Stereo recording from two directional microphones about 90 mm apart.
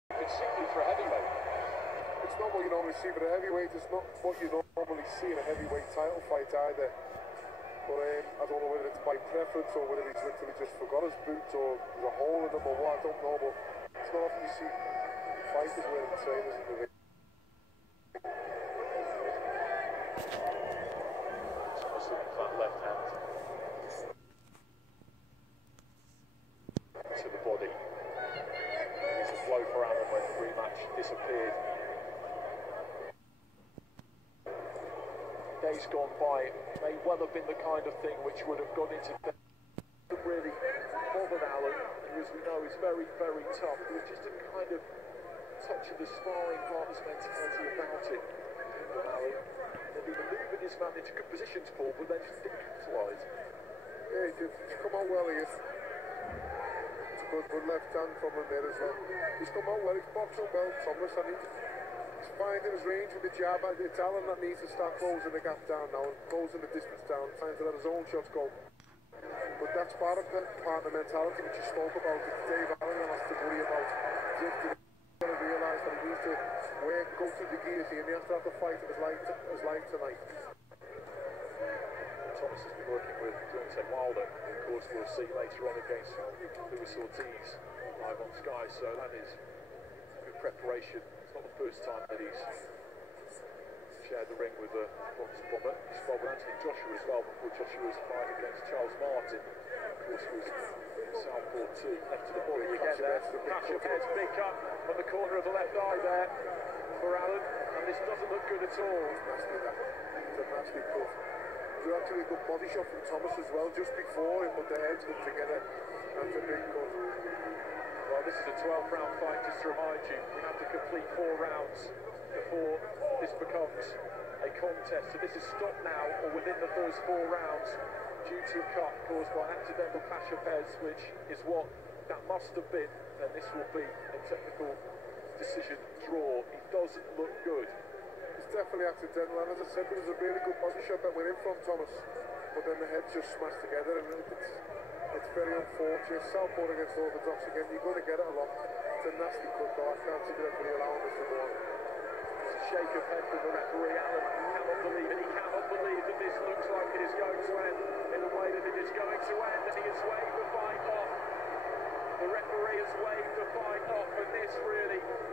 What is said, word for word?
Particularly for a heavyweight. It's not what you normally see for a heavyweight. It's not what you normally see in a heavyweight title fight either. But um, I don't know whether it's by preference or whether he's literally just forgot his boots or there's a hole in them or what, I don't know. But it's not often you see fighters wearing trainers in the ring. That left hand to the body. It's a blow for Alan when the rematch disappeared. Days gone by may well have been the kind of thing which would have gone into bed. Really bothered Alan, who, as we know, is very, very tough. There was just a kind of touch of the sparring partner's mentality about it for Alan. He manoeuvred his man into good positions, Paul, but then just didn't capitalise. Yeah, he did. He's come out well, he is. It's a good, good left hand from him there as well. He's come out well, he's boxed up well, Thomas, and he's finding his range with the jab. It's Alan that needs to start closing the gap down now, and closing the distance down, trying to let his own shots go. But that's part of the partner mentality which you spoke about. It's Dave Allen has to worry about. He's got to realise that he needs to work, go through the guillotine, and he has to have the fight of his life, his life tonight. Thomas has been working with Deontay Wilder, who of course we'll see later on against Luis Ortiz live on Sky, so that is good preparation. It's not the first time that he's shared the ring with a bronze bomber. He's fought with Anthony Joshua as well before Joshua's fight against Charles Martin. Of course was southpaw too, left to the body again there. Catch of heads, big cut on the corner of the left eye there for Alan, and this doesn't look good at all. Nasty, that. It's a nasty cut. It was actually a good body shot from Thomas as well, just before him, but the heads got together. That's a big cut. Well, this is a twelve round fight, just to remind you. We have to complete four rounds before this becomes a contest. So this is stopped now, or within the first four rounds, due to a cut caused by an accidental clash of heads, which is what that must have been. And this will be a technical decision draw. It does look good. It's definitely accidental, and as I said, there was a really good body shot that went in from Thomas, but then the heads just smashed together, and it's, it's very unfortunate. Southpaw against orthodox again, you're going to get it a lot. It's a nasty cut, though. I can't see the referee allowing this to go on. It's a shake of head from the referee. Alan cannot believe it. He cannot believe that this looks like it is going to end in the way that it is going to end, and he has waved the fight off. The referee has waved the fight off, and this really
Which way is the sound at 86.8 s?
25° right (ahead or behind).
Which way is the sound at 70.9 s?
20° right (ahead or behind).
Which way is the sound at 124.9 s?
25° right (ahead or behind).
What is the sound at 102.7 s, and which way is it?
Speech, 25° right (ahead or behind).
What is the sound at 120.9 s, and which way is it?
Speech, 20° right (ahead or behind).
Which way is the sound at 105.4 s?
20° right (ahead or behind).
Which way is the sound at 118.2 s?
25° right (ahead or behind).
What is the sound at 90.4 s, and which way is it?
Speech, 15° right (ahead or behind).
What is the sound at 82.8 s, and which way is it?
Speech, 20° right (ahead or behind).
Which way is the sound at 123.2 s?
25° right (ahead or behind).